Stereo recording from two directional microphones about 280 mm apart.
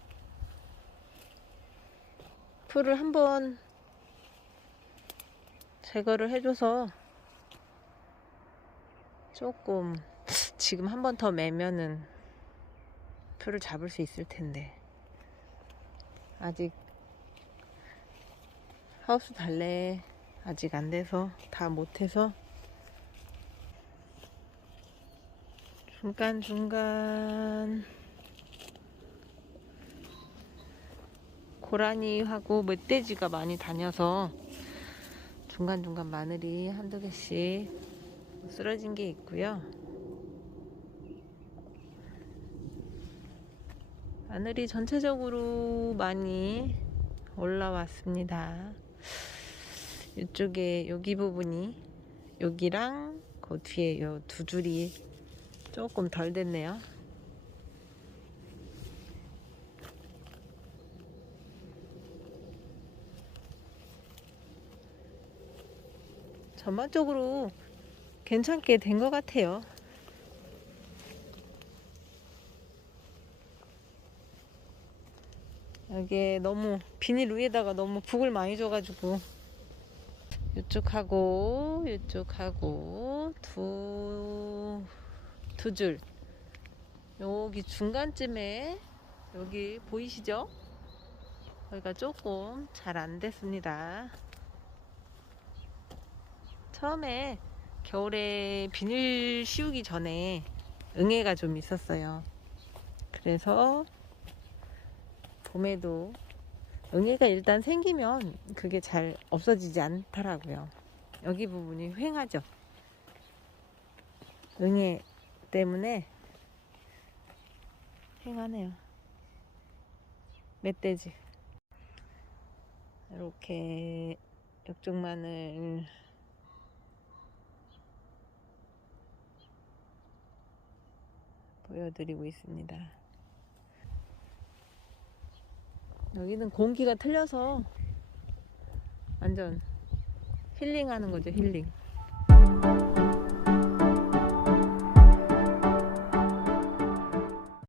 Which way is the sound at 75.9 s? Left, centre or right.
Centre.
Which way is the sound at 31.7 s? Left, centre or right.
Centre.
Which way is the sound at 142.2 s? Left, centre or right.
Centre.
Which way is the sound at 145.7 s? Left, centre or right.
Centre.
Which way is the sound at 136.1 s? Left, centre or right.
Centre.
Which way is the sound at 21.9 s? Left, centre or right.
Centre.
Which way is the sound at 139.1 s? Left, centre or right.
Centre.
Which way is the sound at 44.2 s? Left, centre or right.
Centre.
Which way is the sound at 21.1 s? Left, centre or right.
Centre.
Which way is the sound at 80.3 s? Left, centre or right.
Centre.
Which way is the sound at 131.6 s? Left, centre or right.
Centre.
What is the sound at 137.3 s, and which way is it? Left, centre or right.
Speech, left.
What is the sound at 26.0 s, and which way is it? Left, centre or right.
Speech, centre.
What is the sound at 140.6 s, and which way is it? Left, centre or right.
Speech, centre.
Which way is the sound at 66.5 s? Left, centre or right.
Centre.